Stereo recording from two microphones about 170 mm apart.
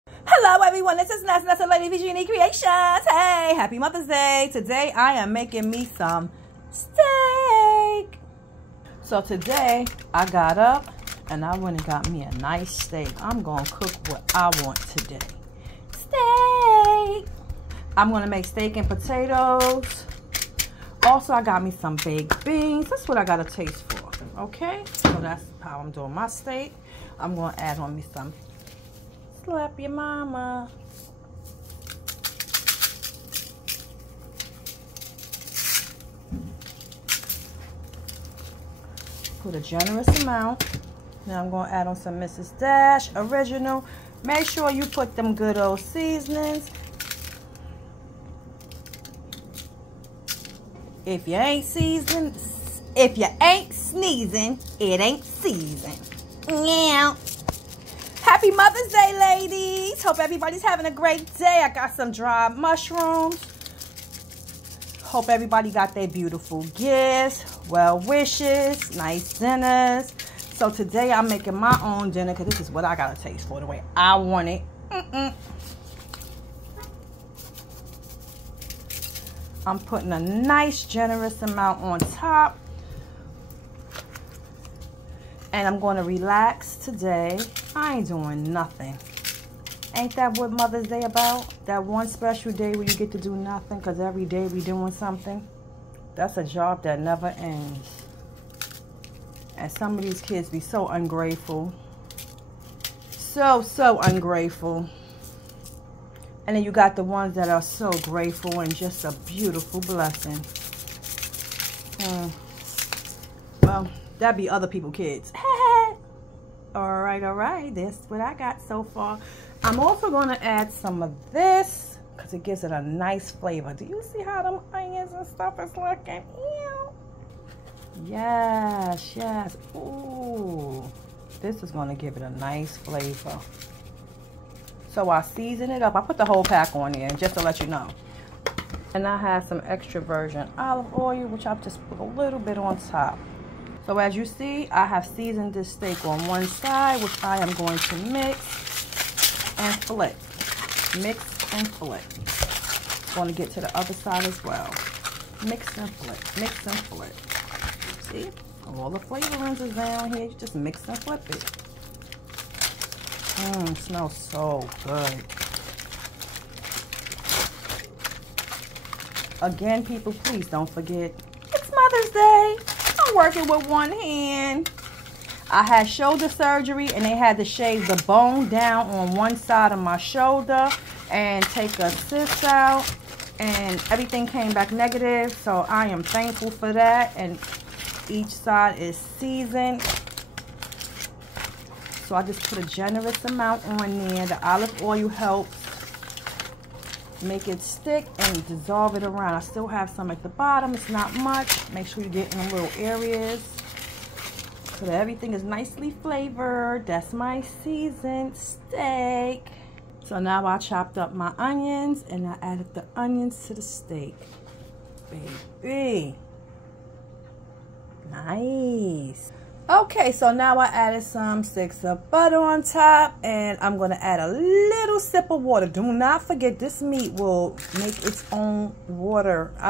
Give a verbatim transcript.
Hello everyone, this is Ness, Ness Lady V G Unique Creations. Hey, happy Mother's Day. Today I am making me some steak. So today I got up and I went and got me a nice steak. I'm going to cook what I want today. Steak. I'm going to make steak and potatoes. Also, I got me some baked beans. That's what I got a taste for. Okay, so that's how I'm doing my steak. I'm going to add on me some Slap Your Mama. Put a generous amount. Now I'm going to add on some Missus Dash Original. Make sure you put them good old seasonings. If you ain't seasoned, if you ain't sneezing, it ain't seasoned. Yeah. Happy Mother's Day, ladies. Hope everybody's having a great day. I got some dried mushrooms. Hope everybody got their beautiful gifts, well wishes, nice dinners. So today I'm making my own dinner because this is what I got to taste for, the way I want it. Mm-mm. I'm putting a nice generous amount on top. And I'm going to relax today. I ain't doing nothing. Ain't that what Mother's Day about? That one special day where you get to do nothing because every day we doing something. That's a job that never ends. And some of these kids be so ungrateful. So, so ungrateful. And then you got the ones that are so grateful and just a beautiful blessing. Mm. Well, that'd be other people's kids. all right, all right. That's what I got so far. I'm also going to add some of this because it gives it a nice flavor. Do you see how them onions and stuff is looking? Ew. Yes, yes. Ooh. This is going to give it a nice flavor. So I season it up. I put the whole pack on there just to let you know. And I have some extra virgin olive oil, which I've just put a little bit on top. So as you see, I have seasoned this steak on one side, which I am going to mix and fillet. Mix and fillet. I'm going to get to the other side as well. Mix and fillet. Mix and fillet. See? All the flavorings is down here. You just mix and flip it. Mmm, smells so good. Again, people, please don't forget, it's Mother's Day. I'm working with one hand. I had shoulder surgery and they had to shave the bone down on one side of my shoulder and take a cyst out, and everything came back negative, so I am thankful for that. And each side is seasoned. So I just put a generous amount on there. The olive oil helps make it stick and dissolve it around. I still have some at the bottom. It's not much. Make sure you get in the little areas so that everything is nicely flavored. That's my seasoned steak. So now I chopped up my onions and I added the onions to the steak. Baby. Nice. Okay, so now I added some sticks of butter on top, and I'm going to add a little sip of water. Do not forget, this meat will make its own water. I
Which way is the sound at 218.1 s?
10° right (ahead or behind).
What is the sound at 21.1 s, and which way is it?
A woman's voice, 5° right (ahead or behind).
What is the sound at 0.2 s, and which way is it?
A woman's voice, 10° right (ahead or behind).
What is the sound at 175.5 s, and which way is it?
Speech, 5° right (ahead or behind).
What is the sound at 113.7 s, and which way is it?
Speech, 10° right (ahead or behind).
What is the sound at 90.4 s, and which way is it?
Speech, 5° right (ahead or behind).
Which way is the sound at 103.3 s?
Centre (ahead or behind).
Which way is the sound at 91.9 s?
Centre (ahead or behind).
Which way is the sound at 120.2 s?
5° right (ahead or behind).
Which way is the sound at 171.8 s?
5° right (ahead or behind).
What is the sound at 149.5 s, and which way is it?
A woman's voice, 5° right (ahead or behind).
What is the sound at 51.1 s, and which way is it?
A woman's voice, centre (ahead or behind).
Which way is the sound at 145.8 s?
5° left (ahead or behind).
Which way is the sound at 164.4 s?
15° right (ahead or behind).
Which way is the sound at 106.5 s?
5° right (ahead or behind).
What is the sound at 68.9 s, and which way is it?
Speech, centre (ahead or behind).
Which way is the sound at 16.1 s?
5° right (ahead or behind).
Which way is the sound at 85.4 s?
5° right (ahead or behind).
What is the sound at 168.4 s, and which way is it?
Crack, 40° left (ahead or behind).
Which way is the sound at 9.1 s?
5° right (ahead or behind).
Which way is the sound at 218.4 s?
25° right (ahead or behind).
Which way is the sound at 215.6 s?
15° right (ahead or behind).